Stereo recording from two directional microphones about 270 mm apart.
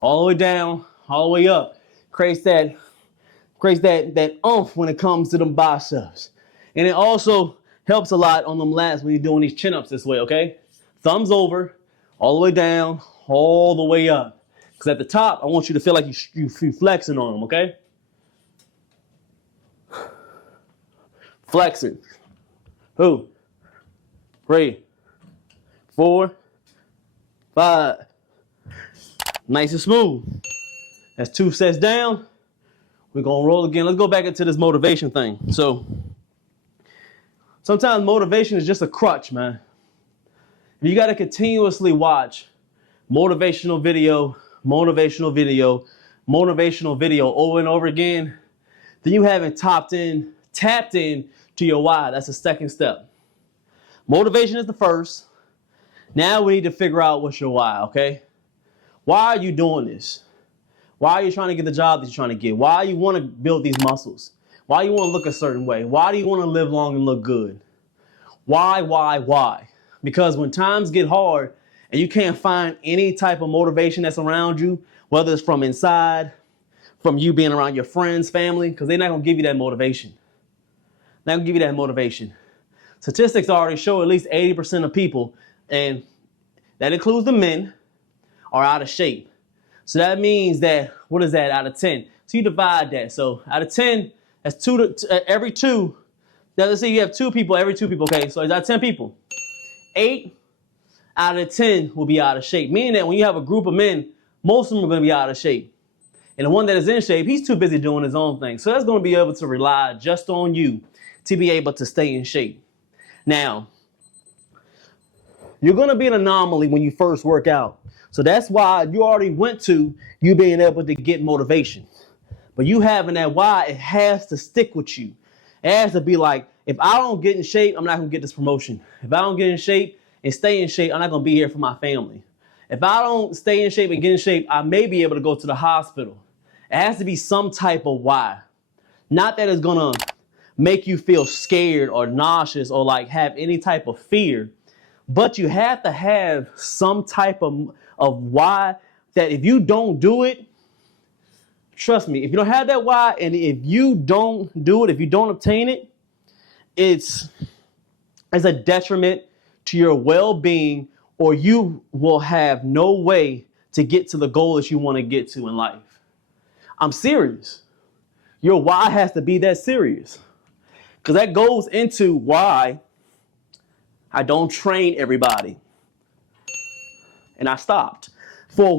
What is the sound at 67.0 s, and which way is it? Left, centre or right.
Speech, centre.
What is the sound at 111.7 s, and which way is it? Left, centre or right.
A man's voice, centre.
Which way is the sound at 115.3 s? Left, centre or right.
Centre.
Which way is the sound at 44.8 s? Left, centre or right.
Centre.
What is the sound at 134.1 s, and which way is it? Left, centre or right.
A man's voice, centre.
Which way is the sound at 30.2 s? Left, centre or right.
Centre.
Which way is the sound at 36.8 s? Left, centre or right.
Centre.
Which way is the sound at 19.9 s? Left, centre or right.
Centre.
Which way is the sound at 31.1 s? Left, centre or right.
Centre.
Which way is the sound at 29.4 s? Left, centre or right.
Centre.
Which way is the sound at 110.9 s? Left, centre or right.
Centre.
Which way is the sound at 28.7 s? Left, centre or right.
Centre.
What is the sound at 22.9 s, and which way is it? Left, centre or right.
Speech, centre.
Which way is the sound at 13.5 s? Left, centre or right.
Left.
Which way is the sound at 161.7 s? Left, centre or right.
Left.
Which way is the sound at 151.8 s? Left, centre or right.
Centre.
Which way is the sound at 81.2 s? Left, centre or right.
Centre.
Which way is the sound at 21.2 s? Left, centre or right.
Centre.